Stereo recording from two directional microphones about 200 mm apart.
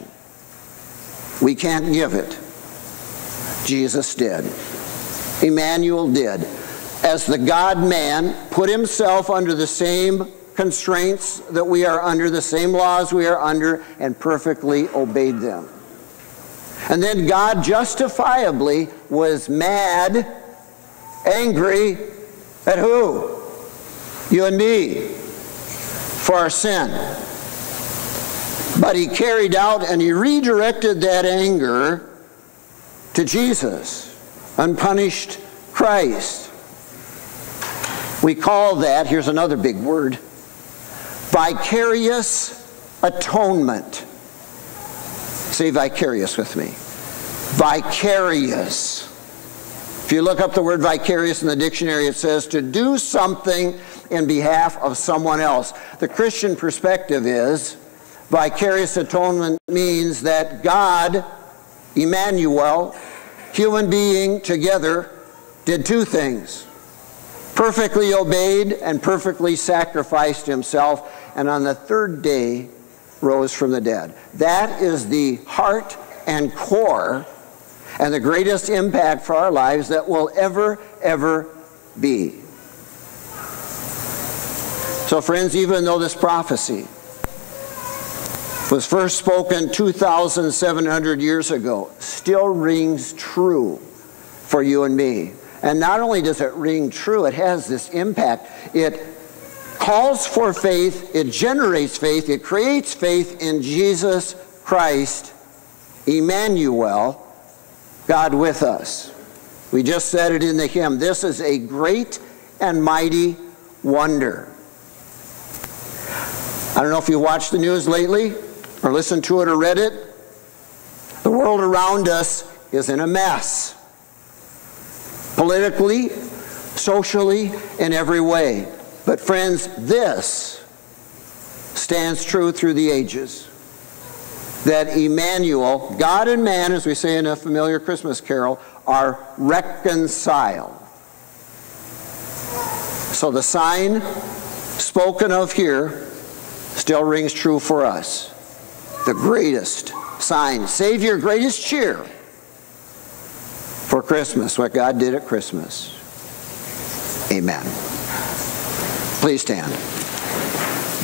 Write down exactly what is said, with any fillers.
We can't give it. Jesus did. Emmanuel did. As the God-man, put himself under the same constraints that we are under, the same laws we are under, and perfectly obeyed them. And then God justifiably was mad, angry at who? You and me, for our sin. But he carried out and he redirected that anger to Jesus, unpunished Christ. We call that, here's another big word, vicarious atonement. Say vicarious with me. Vicarious. If you look up the word vicarious in the dictionary, it says to do something in behalf of someone else. The Christian perspective is vicarious atonement means that God, Emmanuel, human being together, did two things. Perfectly obeyed and perfectly sacrificed himself, and on the third day rose from the dead. That is the heart and core and the greatest impact for our lives that will ever, ever be. So friends, even though this prophecy was first spoken two thousand seven hundred years ago, still rings true for you and me. And not only does it ring true, it has this impact. It calls for faith, it generates faith, it creates faith in Jesus Christ, Emmanuel, God with us. We just said it in the hymn. This is a great and mighty wonder. I don't know if you watched the news lately, or listened to it or read it. The world around us is in a mess. Politically, socially, in every way. But friends, this stands true through the ages. That Emmanuel, God and man, as we say in a familiar Christmas carol, are reconciled. So the sign spoken of here still rings true for us. The greatest sign. Save your greatest cheer for Christmas, what God did at Christmas. Amen. Please stand.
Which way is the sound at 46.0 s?
20° left (ahead or behind).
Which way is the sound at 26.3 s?
25° left (ahead or behind).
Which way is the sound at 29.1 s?
20° left (ahead or behind).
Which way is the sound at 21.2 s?
20° left (ahead or behind).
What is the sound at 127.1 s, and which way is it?
A man's voice, 25° left (ahead or behind).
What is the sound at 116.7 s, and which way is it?
A man's voice, 25° left (ahead or behind).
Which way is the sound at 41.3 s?
20° left (ahead or behind).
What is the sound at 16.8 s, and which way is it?
A man's voice, 25° left (ahead or behind).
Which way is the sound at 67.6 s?
20° left (ahead or behind).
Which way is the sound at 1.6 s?
20° left (ahead or behind).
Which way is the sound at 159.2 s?
25° left (ahead or behind).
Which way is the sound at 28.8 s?
30° left (ahead or behind).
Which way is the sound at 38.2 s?
25° left (ahead or behind).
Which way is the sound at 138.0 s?
25° left (ahead or behind).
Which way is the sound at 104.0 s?
30° left (ahead or behind).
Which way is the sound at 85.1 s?
20° left (ahead or behind).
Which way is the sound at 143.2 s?
25° left (ahead or behind).